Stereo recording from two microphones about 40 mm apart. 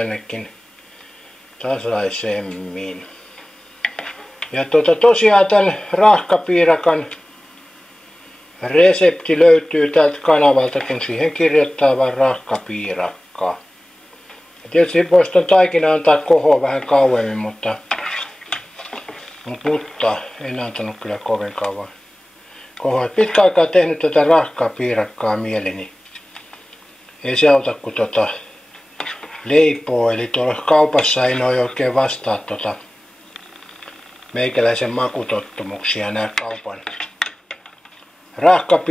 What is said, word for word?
tännekin tasaisemmin. Ja tuota, tosiaan tämän rahkapiirakan resepti löytyy tältä kanavalta, kun siihen kirjoittaa vain rahkapiirakka. Ja tietysti voisi ton taikina antaa kohoa vähän kauemmin, mutta, mutta, mutta en antanut kyllä kovin kauan kohoa. Pitkä aikaa tehnyt tätä rahkapiirakkaa mieli, niin ei se auta kuin tota leipoo. Eli tuolla kaupassa ei noi oikein vastaa tota meikäläisen makutottumuksia nämä kaupan rahkapiirakat.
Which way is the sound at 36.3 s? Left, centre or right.
Centre.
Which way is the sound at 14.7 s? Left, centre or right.
Left.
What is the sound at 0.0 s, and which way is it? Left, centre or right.
Speech, left.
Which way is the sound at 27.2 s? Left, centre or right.
Left.